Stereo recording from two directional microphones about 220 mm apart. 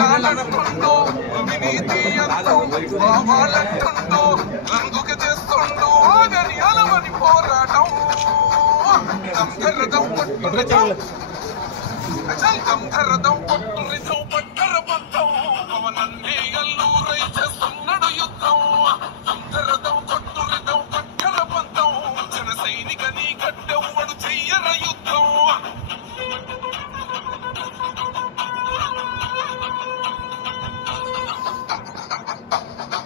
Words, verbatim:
అందుకే చేస్తుండు ఆగని అలవని పోరాటం ధరదం ధరదం పట్టుని చౌపట్టర పట్టం పవనన్నే ఎల్లూరై చేస్తున్నాడు యుద్ధం ధరదం కొట్టుని చౌపట్టర పట్టం జన సైనిక నీ కట్టెవ్వడు చెయ్యర యుద్ధం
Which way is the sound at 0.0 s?
50° left (ahead or behind).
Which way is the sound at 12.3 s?
50° left (ahead or behind).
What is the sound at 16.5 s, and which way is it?
Music, 55° left (ahead or behind).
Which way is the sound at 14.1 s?
55° left (ahead or behind).